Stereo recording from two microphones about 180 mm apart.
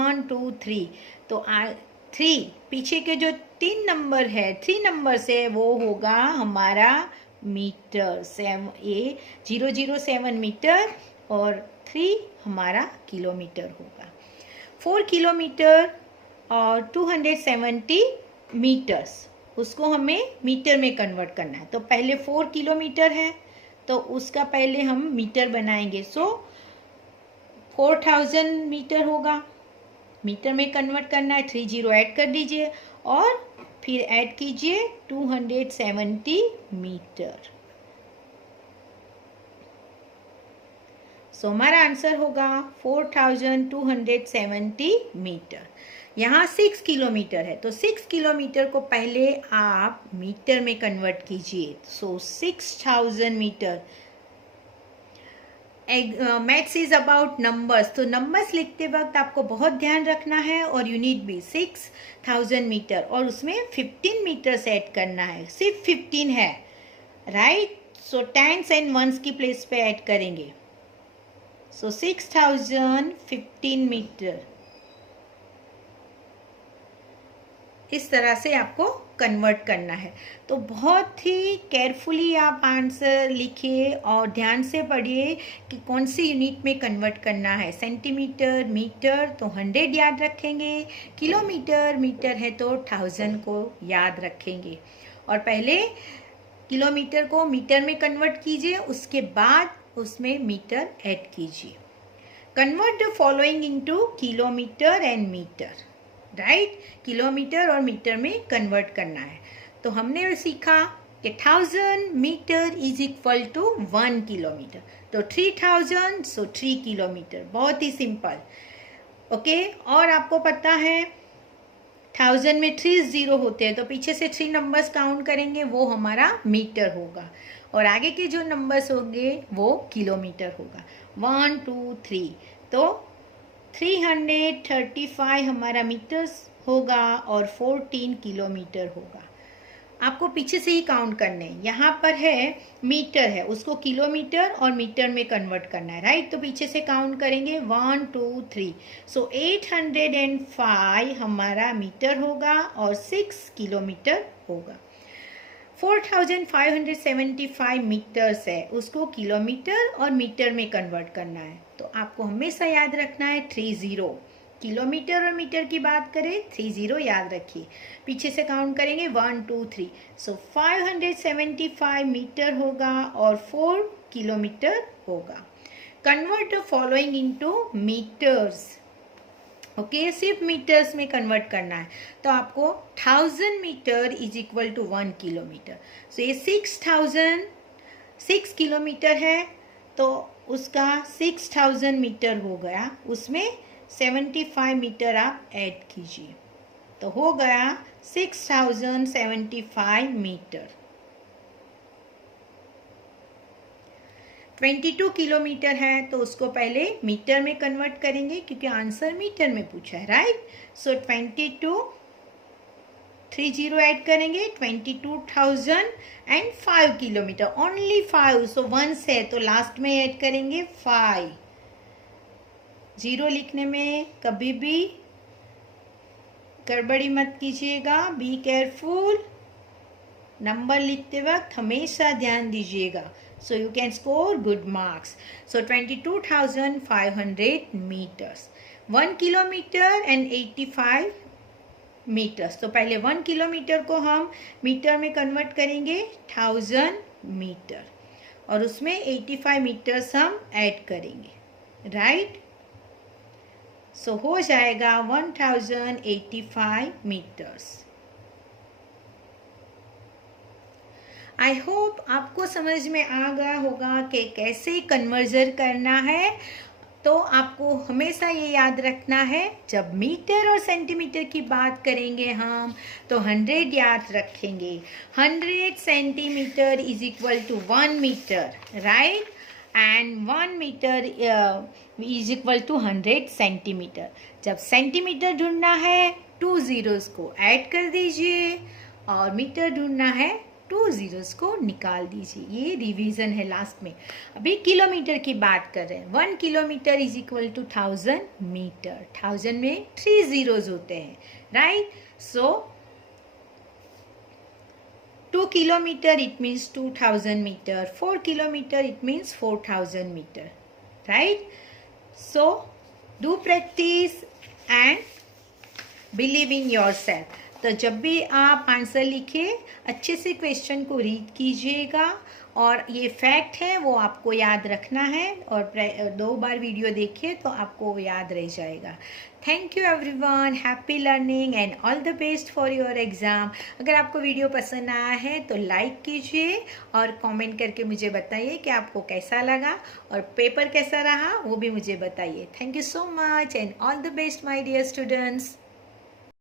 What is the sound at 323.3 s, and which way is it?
A woman's voice, 50° right (ahead or behind).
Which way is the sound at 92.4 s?
55° right (ahead or behind).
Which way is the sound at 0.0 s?
40° right (ahead or behind).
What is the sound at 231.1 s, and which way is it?
A woman's voice, 40° right (ahead or behind).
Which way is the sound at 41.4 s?
40° right (ahead or behind).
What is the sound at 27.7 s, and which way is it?
A woman's voice, 30° right (ahead or behind).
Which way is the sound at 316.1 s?
50° right (ahead or behind).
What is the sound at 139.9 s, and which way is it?
A woman's voice, 55° right (ahead or behind).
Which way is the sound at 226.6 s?
45° right (ahead or behind).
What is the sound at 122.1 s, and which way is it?
A woman's voice, 45° right (ahead or behind).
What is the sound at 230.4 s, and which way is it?
A woman's voice, 40° right (ahead or behind).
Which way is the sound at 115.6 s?
50° right (ahead or behind).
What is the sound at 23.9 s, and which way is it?
A woman's voice, 35° right (ahead or behind).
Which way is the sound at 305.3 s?
40° right (ahead or behind).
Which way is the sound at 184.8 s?
50° right (ahead or behind).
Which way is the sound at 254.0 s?
45° right (ahead or behind).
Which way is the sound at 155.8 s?
50° right (ahead or behind).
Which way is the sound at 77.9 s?
55° right (ahead or behind).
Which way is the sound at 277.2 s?
50° right (ahead or behind).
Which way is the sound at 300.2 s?
55° right (ahead or behind).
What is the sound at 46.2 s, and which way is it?
A woman's voice, 55° right (ahead or behind).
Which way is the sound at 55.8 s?
55° right (ahead or behind).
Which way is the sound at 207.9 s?
50° right (ahead or behind).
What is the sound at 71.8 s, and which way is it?
Speech, 35° right (ahead or behind).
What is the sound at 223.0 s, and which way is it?
A woman's voice, 40° right (ahead or behind).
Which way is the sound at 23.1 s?
35° right (ahead or behind).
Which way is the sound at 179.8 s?
50° right (ahead or behind).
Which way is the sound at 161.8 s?
55° right (ahead or behind).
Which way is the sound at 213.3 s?
45° right (ahead or behind).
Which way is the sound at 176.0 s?
50° right (ahead or behind).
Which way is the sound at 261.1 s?
55° right (ahead or behind).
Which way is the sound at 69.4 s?
40° right (ahead or behind).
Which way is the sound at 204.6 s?
55° right (ahead or behind).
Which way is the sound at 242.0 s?
45° right (ahead or behind).